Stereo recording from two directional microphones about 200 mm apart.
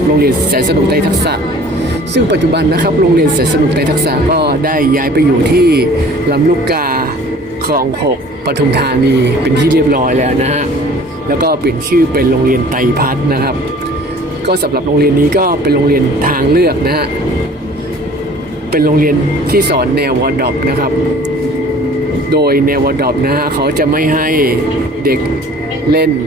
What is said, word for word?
โรงเรียนแสนสนุกไตรทักษะซึ่งปัจจุบันนะครับโรงเรียนแสนสนุกไตรทักษะก็ได้ย้ายไปอยู่ที่ลำลูกกาคลองหกปทุมธานีเป็นที่เรียบร้อยแล้วนะฮะแล้วก็เปลี่ยนชื่อเป็นโรงเรียนไตรพัฒน์นะครับก็สำหรับโรงเรียนนี้ก็เป็นโรงเรียนทางเลือกนะฮะเป็นโรงเรียนที่สอนแนววอร์ดอปนะครับโดยแนววอร์ดอปนะฮะเขาจะไม่ให้เด็กเล่น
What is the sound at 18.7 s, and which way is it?
Speech, 45° right (ahead or behind).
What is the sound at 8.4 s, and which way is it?
A man's voice, 55° right (ahead or behind).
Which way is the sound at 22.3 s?
50° right (ahead or behind).